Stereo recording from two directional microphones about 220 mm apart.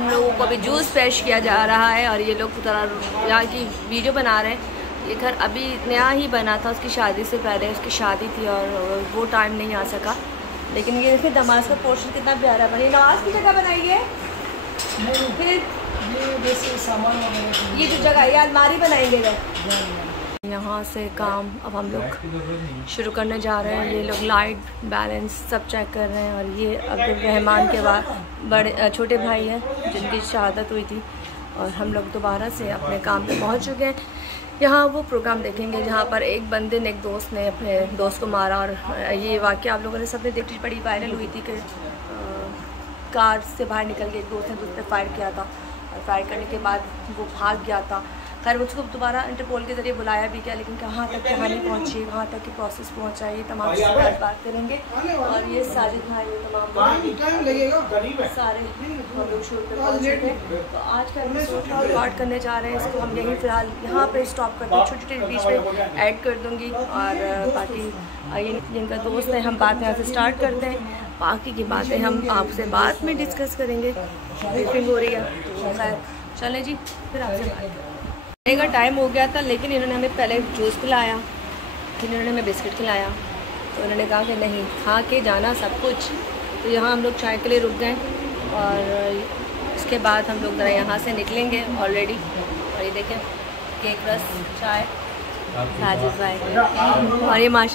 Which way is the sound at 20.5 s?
10° right (ahead or behind).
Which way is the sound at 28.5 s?
10° left (ahead or behind).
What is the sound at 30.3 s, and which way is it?
A woman's voice, 20° left (ahead or behind).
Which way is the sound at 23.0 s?
5° right (ahead or behind).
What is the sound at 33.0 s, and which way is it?
A woman's voice, 15° right (ahead or behind).